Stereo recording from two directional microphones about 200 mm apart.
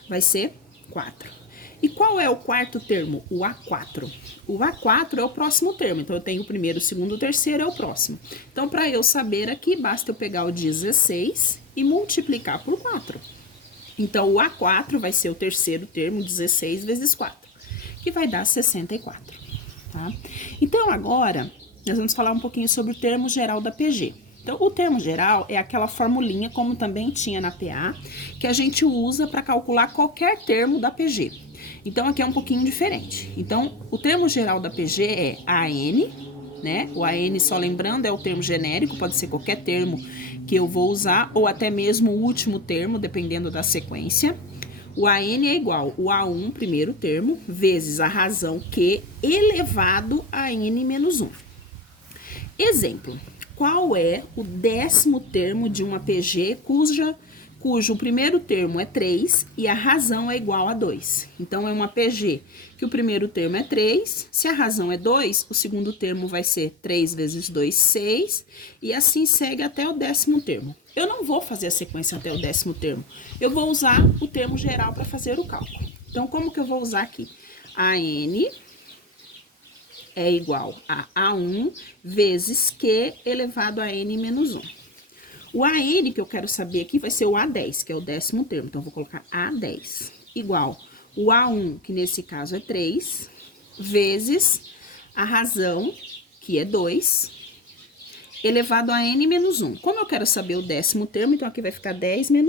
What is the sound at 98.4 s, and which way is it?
Speech, 50° left (ahead or behind).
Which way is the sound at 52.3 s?
45° left (ahead or behind).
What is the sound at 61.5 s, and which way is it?
Speech, 45° left (ahead or behind).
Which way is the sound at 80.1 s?
45° left (ahead or behind).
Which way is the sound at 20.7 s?
40° left (ahead or behind).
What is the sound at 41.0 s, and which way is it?
Speech, 45° left (ahead or behind).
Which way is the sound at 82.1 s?
50° left (ahead or behind).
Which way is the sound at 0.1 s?
45° left (ahead or behind).